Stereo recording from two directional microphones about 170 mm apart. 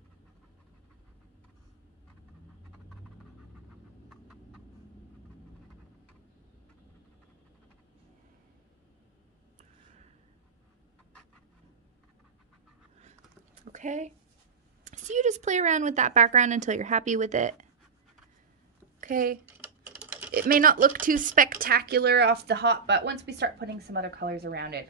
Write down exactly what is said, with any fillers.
Okay, so you just play around with that background until you're happy with it. Okay, it may not look too spectacular off the hop, but once we start putting some other colors around it,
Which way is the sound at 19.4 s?
10° right (ahead or behind).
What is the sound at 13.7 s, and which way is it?
Speech, 45° right (ahead or behind).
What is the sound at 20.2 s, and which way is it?
Speech, 60° right (ahead or behind).